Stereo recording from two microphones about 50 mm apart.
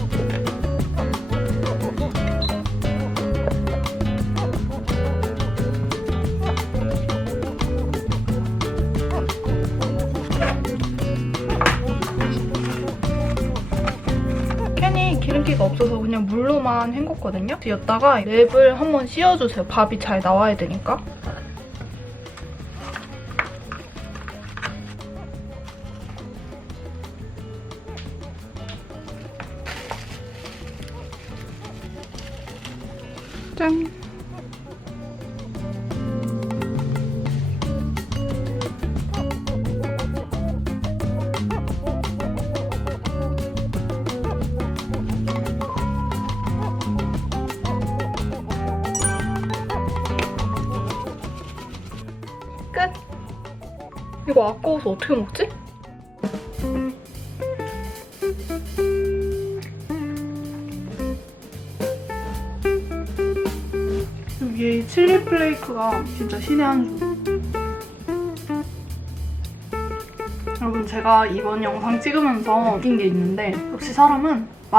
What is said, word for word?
기름기가 없어서 그냥 물로만 헹궜거든요. 여기다가 랩을 한번 씌워주세요. 밥이 잘 나와야 되니까. 짠! 이거 아까워서 어떻게 먹지? 여기 칠리 플레이크가 진짜 신의 한 수. 여러분, 제가 이번 영상 찍으면서 느낀 게 있는데 역시 사람은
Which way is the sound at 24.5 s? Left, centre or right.
Right.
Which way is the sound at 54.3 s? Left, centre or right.
Centre.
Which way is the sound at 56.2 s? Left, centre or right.
Centre.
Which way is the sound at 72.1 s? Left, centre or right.
Centre.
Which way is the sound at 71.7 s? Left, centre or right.
Centre.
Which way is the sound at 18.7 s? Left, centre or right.
Centre.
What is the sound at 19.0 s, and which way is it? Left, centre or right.
Speech, left.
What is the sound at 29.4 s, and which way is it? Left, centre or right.
Music, centre.